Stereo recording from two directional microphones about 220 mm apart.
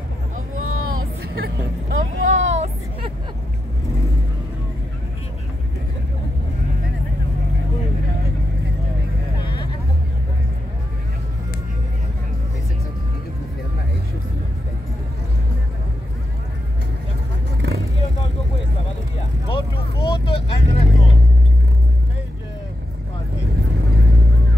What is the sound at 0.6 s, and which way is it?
Vehicle, 70° right (ahead or behind).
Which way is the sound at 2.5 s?
30° right (ahead or behind).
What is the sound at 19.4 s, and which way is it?
Vehicle, 25° left (ahead or behind).